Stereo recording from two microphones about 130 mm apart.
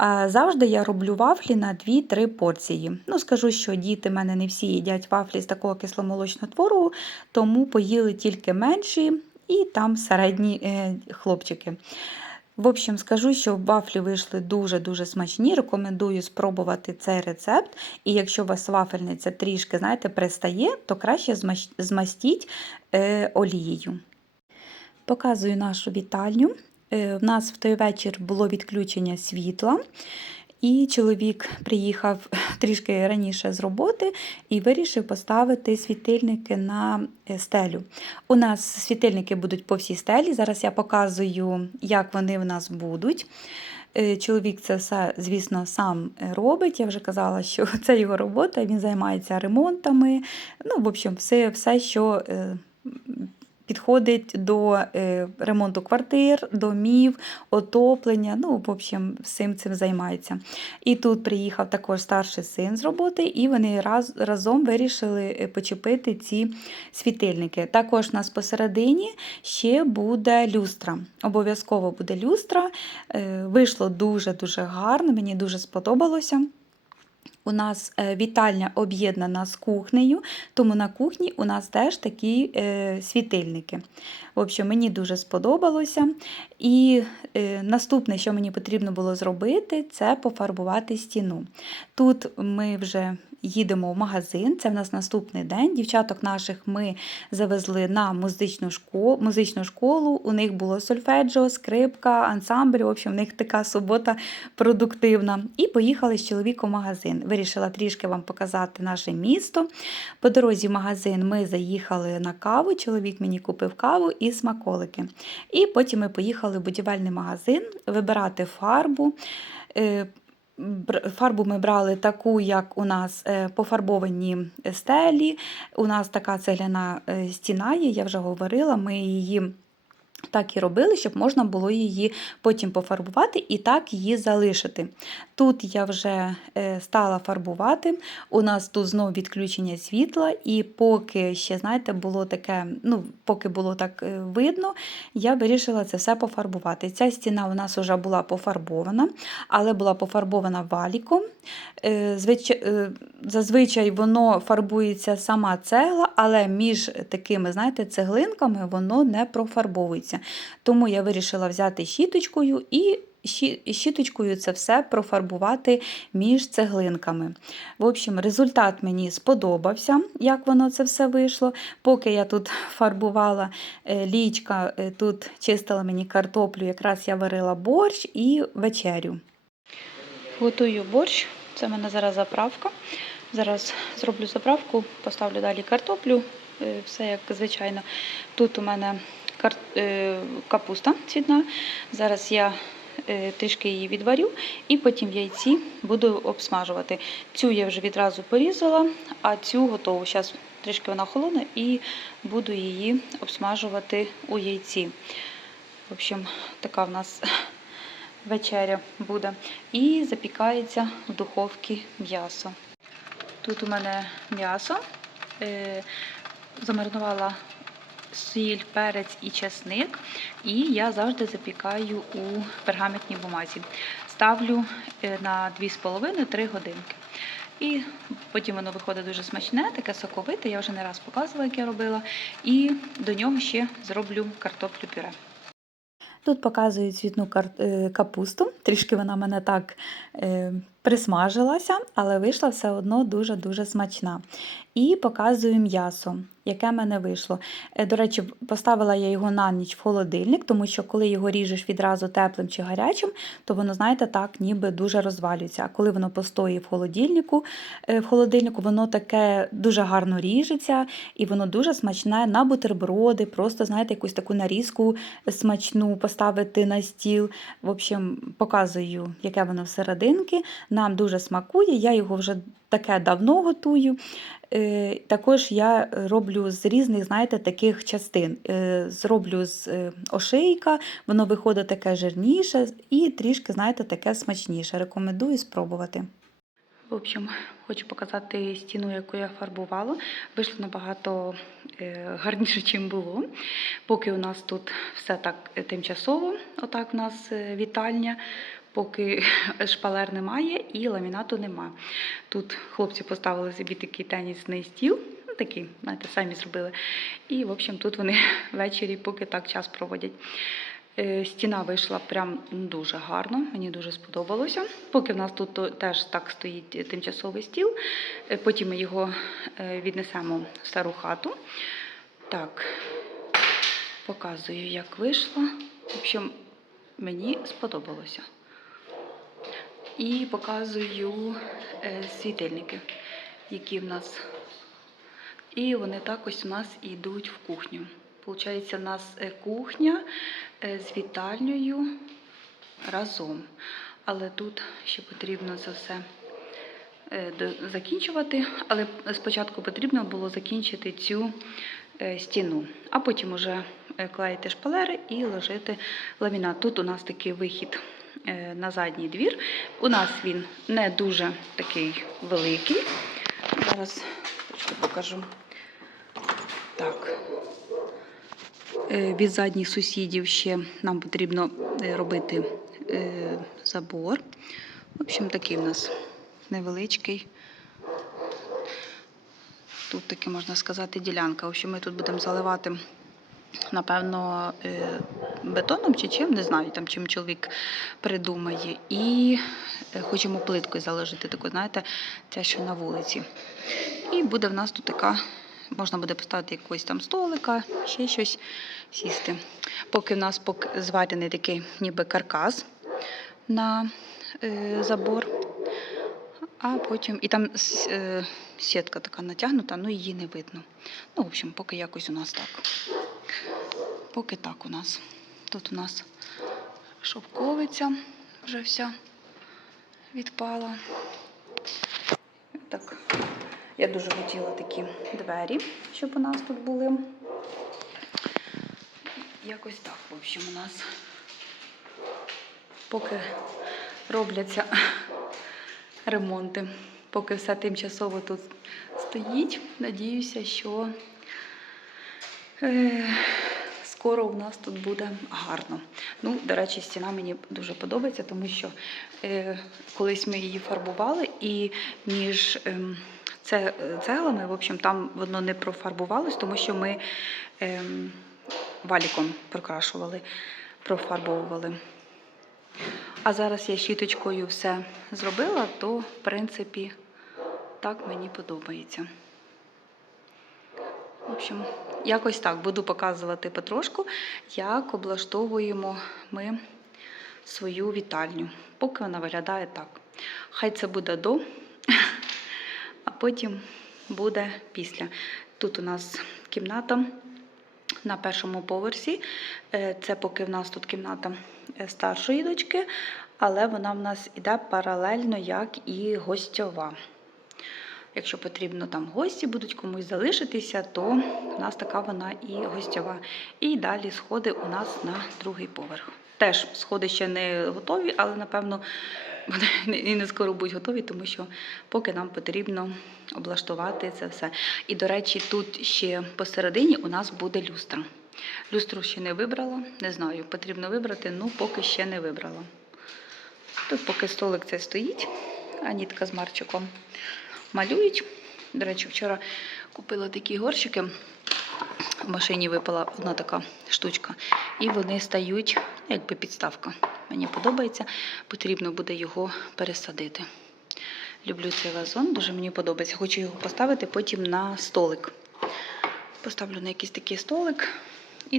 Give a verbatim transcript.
Завжди я роблю вафлі на дві-три порції. Ну, скажу, що діти в мене не всі їдять вафлі з такого кисломолочного творогу, тому поїли тільки менші і там середні хлопчики. В общем, скажу, що вафлі вийшли дуже-дуже смачні, рекомендую спробувати цей рецепт. І якщо у вас вафельниця трішки, знаєте, пристає, то краще змастіть е, олією. Показую нашу вітальню. Е, в нас в той вечір було відключення світла. І чоловік приїхав трішки раніше з роботи і вирішив поставити світильники на стелю. У нас світильники будуть по всій стелі. Зараз я показую, як вони в нас будуть. Чоловік це все, звісно, сам робить. Я вже казала, що це його робота, він займається ремонтами. Ну, в общем, все, все що підходить до ремонту квартир, домів, отоплення, ну, в общем, всім цим займається. І тут приїхав також старший син з роботи, і вони раз, разом вирішили почепити ці світильники. Також у нас посередині ще буде люстра. Обов'язково буде люстра. Вийшло дуже-дуже гарно, мені дуже сподобалося. У нас вітальня об'єднана з кухнею, тому на кухні у нас теж такі е, світильники. В общем, мені дуже сподобалося. І е, наступне, що мені потрібно було зробити, це пофарбувати стіну. Тут ми вже їдемо в магазин, це в нас наступний день. Дівчаток наших ми завезли на музичну школу, музичну школу. У них було сольфеджіо, скрипка, ансамбль, в общем, в них така субота продуктивна. І поїхали з чоловіком в магазин. Вирішила трішки вам показати наше місто. По дорозі в магазин ми заїхали на каву, чоловік мені купив каву і смаколики. І потім ми поїхали в будівельний магазин вибирати фарбу. Фарбу ми брали таку, як у нас пофарбовані стелі. У нас така цегляна стіна є, я вже говорила, ми її так і робили, щоб можна було її потім пофарбувати і так її залишити. Тут я вже стала фарбувати, у нас тут знову відключення світла, і поки ще, знаєте, було таке, ну, поки було так видно, я вирішила це все пофарбувати. Ця стіна у нас вже була пофарбована, але була пофарбована валіком. Зазвичай воно фарбується сама цегла, але між такими, знаєте, цеглинками воно не профарбовується. Тому я вирішила взяти щіточкою і щіточкою це все профарбувати між цеглинками. В общем, результат мені сподобався, як воно це все вийшло. Поки я тут фарбувала, Лічка тут чистила мені картоплю, якраз я варила борщ і вечерю. Готую борщ, це в мене зараз заправка. Зараз зроблю заправку, поставлю далі картоплю, все як звичайно. Тут у мене капуста цвітна, зараз я трішки її відварю і потім в яйці буду обсмажувати. Цю я вже відразу порізала, а цю готову. Зараз трішки вона холодна і буду її обсмажувати у яйці. В общем, така в нас вечеря буде. І запікається в духовці м'ясо. Тут у мене м'ясо. Замаринувала сіль, перець і чесник, і я завжди запікаю у пергаментній бумазі. Ставлю на дві з половиною - три годинки. І потім воно виходить дуже смачне, таке соковите, я вже не раз показувала, як я робила. І до нього ще зроблю картоплю пюре. Тут показую цвітну капусту, трішки вона мене так е, присмажилася, але вийшла все одно дуже-дуже смачна. І показую м'ясо, яке в мене вийшло. Е, до речі, поставила я його на ніч в холодильник, тому що коли його ріжеш відразу теплим чи гарячим, то воно, знаєте, так ніби дуже розвалюється. А коли воно постоїть в холодильнику, е, в холодильнику, воно таке дуже гарно ріжеться, і воно дуже смачне на бутерброди, просто, знаєте, якусь таку нарізку смачну поставити на стіл. В общем, показую, яке воно всерединки. Нам дуже смакує, я його вже таке давно готую. Е, також я роблю з різних, знаєте, таких частин. Е, зроблю з е, ошейка, воно виходить таке жирніше і трішки, знаєте, таке смачніше. Рекомендую спробувати. В общем, хочу показати стіну, яку я фарбувала. Вийшло набагато гарніше, чим було. Поки у нас тут все так тимчасово, отак у нас вітальня, поки шпалер немає і ламінату немає. Тут хлопці поставили собі такий тенісний стіл, ну такий, знаєте, самі зробили. І, в общем, тут вони ввечері поки так час проводять. Стіна вийшла прям дуже гарно, мені дуже сподобалося. Поки в нас тут теж так стоїть тимчасовий стіл, потім ми його віднесемо в стару хату. Так, показую, як вийшло. В общем, мені сподобалося. І показую світильники, які в нас. І вони так ось у нас йдуть в кухню. Получається, у нас кухня з вітальнею разом. Але тут ще потрібно це все закінчувати. Але спочатку потрібно було закінчити цю стіну. А потім вже клеїти шпалери і ложити ламінат. Тут у нас такий вихід на задній двір. У нас він не дуже такий великий. Зараз покажу. Так. Від задніх сусідів ще нам потрібно робити забор. В общем, такий у нас невеличкий. Тут таки, можна сказати, ділянка. В общем, ми тут будемо заливати, напевно, бетоном чи чим, не знаю, там чим чоловік придумає. І хочемо плиткою заложити, таку, знаєте, це що на вулиці. І буде в нас тут така, можна буде поставити якогось там столика, ще щось сісти. Поки в нас зварений такий ніби каркас на е, забор, а потім, і там е, сітка така натягнута, ну її не видно. Ну, в общем, поки якось у нас так. Поки так у нас. Тут у нас шовковиця вже вся відпала. Так. Я дуже хотіла такі двері, щоб у нас тут були. Якось так, в общем, у нас поки робляться ремонти, поки все тимчасово тут стоїть, надіюся, що е, скоро у нас тут буде гарно. Ну, до речі, стіна мені дуже подобається, тому що е, колись ми її фарбували і між е, це цеглами, в общем, там воно не профарбувалось, тому що ми е, валіком прокрашували, профарбовували. А зараз я щіточкою все зробила, то, в принципі, так мені подобається. В общем, якось так буду показувати потрошку, як облаштовуємо ми свою вітальню. Поки вона виглядає так. Хай це буде до, а потім буде після. Тут у нас кімната на першому поверсі. Це поки в нас тут кімната старшої дочки, але вона в нас іде паралельно, як і гостьова. Якщо потрібно там гості будуть комусь залишитися, то у нас така вона і гостьова. І далі сходи у нас на другий поверх. Теж сходи ще не готові, але, напевно, вони і не скоро будуть готові, тому що поки нам потрібно облаштувати це все. І, до речі, тут ще посередині у нас буде люстра. Люстру ще не вибрала, не знаю, потрібно вибрати, ну поки ще не вибрала. Тут поки столик цей стоїть, Анітка з Марчиком малюють. До речі, вчора купила такі горщики, в машині випала одна така штучка, і вони стають, якби підставка. Мені подобається, потрібно буде його пересадити. Люблю цей вазон, дуже мені подобається. Хочу його поставити потім на столик. Поставлю на якийсь такий столик.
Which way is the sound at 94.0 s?
10° right (ahead or behind).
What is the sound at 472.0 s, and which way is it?
A woman's voice, centre (ahead or behind).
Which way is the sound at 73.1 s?
10° right (ahead or behind).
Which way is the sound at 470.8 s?
5° left (ahead or behind).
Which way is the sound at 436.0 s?
Centre (ahead or behind).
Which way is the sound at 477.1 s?
5° left (ahead or behind).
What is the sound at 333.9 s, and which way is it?
Speech, 5° left (ahead or behind).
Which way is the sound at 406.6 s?
5° left (ahead or behind).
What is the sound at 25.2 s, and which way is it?
A woman's voice, 10° right (ahead or behind).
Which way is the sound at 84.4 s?
10° right (ahead or behind).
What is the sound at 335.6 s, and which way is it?
Speech, 5° left (ahead or behind).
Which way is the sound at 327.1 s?
5° left (ahead or behind).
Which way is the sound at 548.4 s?
10° left (ahead or behind).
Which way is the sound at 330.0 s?
5° left (ahead or behind).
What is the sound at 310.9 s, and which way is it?
A woman's voice, 10° left (ahead or behind).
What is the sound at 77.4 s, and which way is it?
Speech, 5° right (ahead or behind).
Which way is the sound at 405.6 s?
5° left (ahead or behind).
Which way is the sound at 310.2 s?
10° left (ahead or behind).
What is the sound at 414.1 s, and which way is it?
Speech, 10° left (ahead or behind).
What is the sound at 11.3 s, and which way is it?
Speech, 15° right (ahead or behind).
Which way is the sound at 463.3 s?
10° left (ahead or behind).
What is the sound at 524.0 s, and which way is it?
Speech, 5° left (ahead or behind).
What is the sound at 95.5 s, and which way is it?
A woman's voice, 10° right (ahead or behind).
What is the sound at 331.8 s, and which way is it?
A woman's voice, 5° left (ahead or behind).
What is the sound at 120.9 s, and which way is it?
Speech, 5° right (ahead or behind).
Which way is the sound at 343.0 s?
10° left (ahead or behind).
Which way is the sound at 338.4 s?
5° left (ahead or behind).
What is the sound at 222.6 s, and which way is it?
Speech, 5° left (ahead or behind).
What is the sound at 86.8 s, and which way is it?
Speech, 10° right (ahead or behind).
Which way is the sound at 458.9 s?
10° left (ahead or behind).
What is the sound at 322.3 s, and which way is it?
A woman's voice, 15° left (ahead or behind).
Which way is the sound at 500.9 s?
5° left (ahead or behind).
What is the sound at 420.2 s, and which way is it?
Speech, 15° left (ahead or behind).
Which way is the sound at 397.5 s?
Centre (ahead or behind).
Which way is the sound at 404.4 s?
5° left (ahead or behind).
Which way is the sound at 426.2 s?
20° right (ahead or behind).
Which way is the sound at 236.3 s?
15° right (ahead or behind).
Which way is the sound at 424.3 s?
5° right (ahead or behind).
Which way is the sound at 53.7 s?
10° right (ahead or behind).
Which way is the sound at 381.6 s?
5° left (ahead or behind).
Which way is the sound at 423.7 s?
20° right (ahead or behind).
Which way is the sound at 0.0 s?
10° right (ahead or behind).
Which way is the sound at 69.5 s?
10° right (ahead or behind).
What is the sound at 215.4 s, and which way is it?
Speech, 5° left (ahead or behind).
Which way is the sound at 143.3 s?
10° right (ahead or behind).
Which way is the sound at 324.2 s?
10° left (ahead or behind).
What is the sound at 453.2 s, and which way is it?
Speech, 5° left (ahead or behind).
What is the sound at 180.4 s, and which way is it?
Speech, 5° left (ahead or behind).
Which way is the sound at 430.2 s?
Centre (ahead or behind).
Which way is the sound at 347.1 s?
10° left (ahead or behind).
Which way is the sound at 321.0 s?
5° right (ahead or behind).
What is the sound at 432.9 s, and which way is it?
Speech, 10° right (ahead or behind).